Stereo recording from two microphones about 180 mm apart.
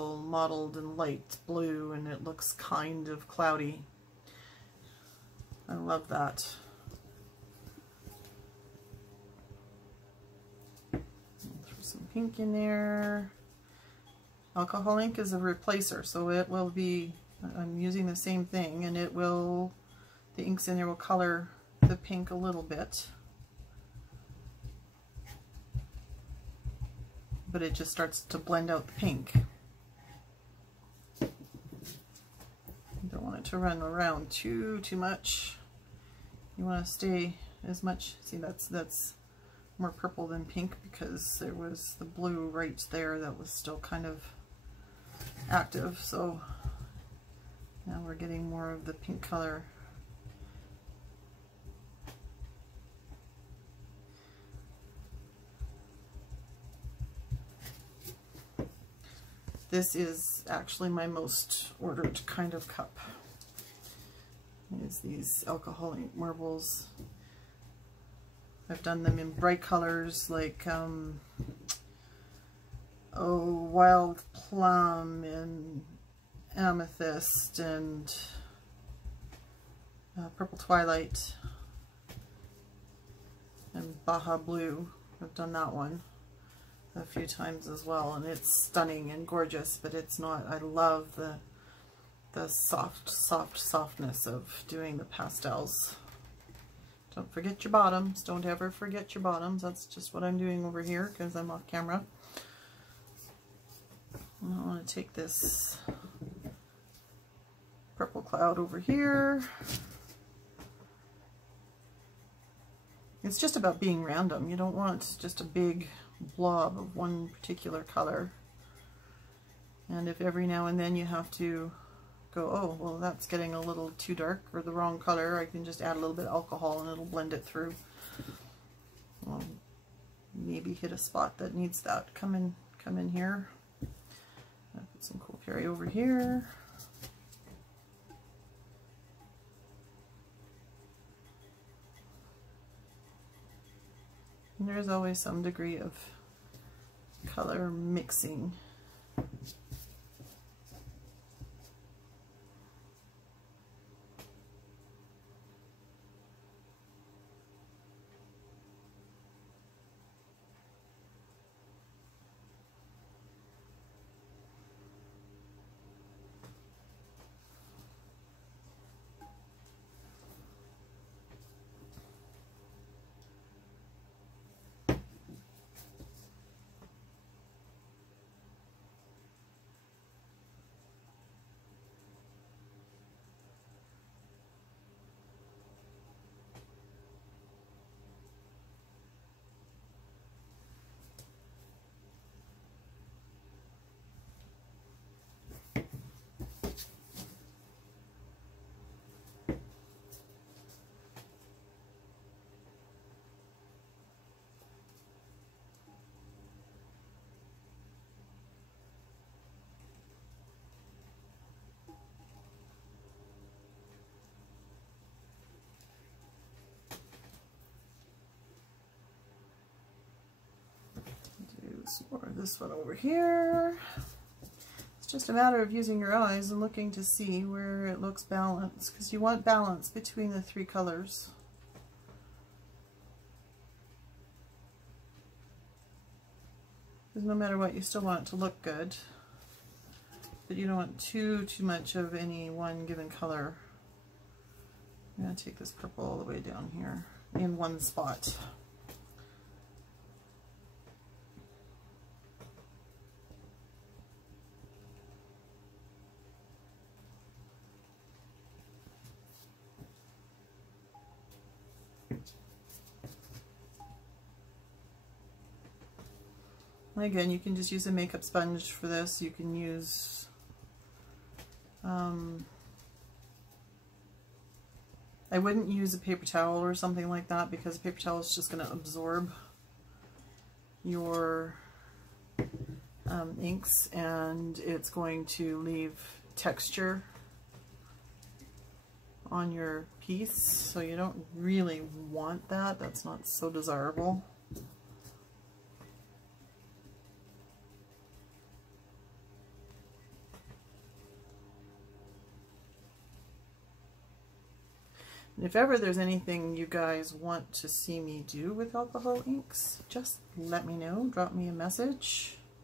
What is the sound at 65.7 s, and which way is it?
Speech, 10° right (ahead or behind).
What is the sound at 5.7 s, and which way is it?
Speech, 5° right (ahead or behind).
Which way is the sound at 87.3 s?
10° right (ahead or behind).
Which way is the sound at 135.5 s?
15° right (ahead or behind).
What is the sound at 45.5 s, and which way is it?
Speech, 5° right (ahead or behind).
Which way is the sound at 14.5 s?
10° right (ahead or behind).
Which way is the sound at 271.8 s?
5° right (ahead or behind).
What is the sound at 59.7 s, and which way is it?
Speech, centre (ahead or behind).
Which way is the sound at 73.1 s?
5° right (ahead or behind).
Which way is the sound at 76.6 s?
5° right (ahead or behind).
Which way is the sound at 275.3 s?
10° right (ahead or behind).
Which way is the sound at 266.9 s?
10° right (ahead or behind).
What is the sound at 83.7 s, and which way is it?
A woman's voice, centre (ahead or behind).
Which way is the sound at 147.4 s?
10° right (ahead or behind).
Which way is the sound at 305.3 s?
15° right (ahead or behind).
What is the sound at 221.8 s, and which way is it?
Speech, 15° right (ahead or behind).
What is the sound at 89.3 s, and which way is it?
Speech, 10° right (ahead or behind).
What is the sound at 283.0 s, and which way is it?
Speech, 10° right (ahead or behind).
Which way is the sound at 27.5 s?
5° right (ahead or behind).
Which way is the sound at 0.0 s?
5° left (ahead or behind).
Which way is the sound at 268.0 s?
10° right (ahead or behind).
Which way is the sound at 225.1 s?
15° right (ahead or behind).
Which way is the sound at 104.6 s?
5° right (ahead or behind).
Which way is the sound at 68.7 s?
5° right (ahead or behind).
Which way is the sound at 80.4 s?
Centre (ahead or behind).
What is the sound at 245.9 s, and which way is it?
Speech, 15° right (ahead or behind).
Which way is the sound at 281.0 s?
Centre (ahead or behind).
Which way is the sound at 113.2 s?
10° right (ahead or behind).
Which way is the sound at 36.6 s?
5° right (ahead or behind).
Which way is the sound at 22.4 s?
5° right (ahead or behind).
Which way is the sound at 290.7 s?
5° right (ahead or behind).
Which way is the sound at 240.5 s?
5° right (ahead or behind).